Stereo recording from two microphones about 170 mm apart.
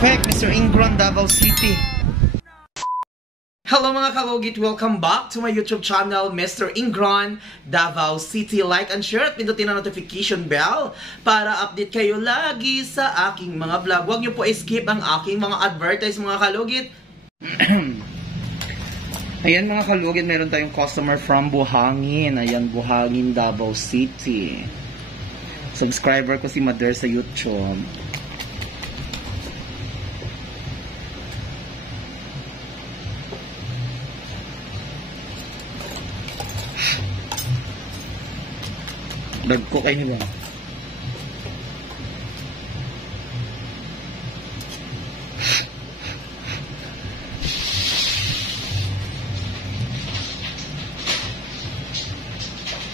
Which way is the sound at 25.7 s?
70° right (ahead or behind).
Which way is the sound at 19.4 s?
65° right (ahead or behind).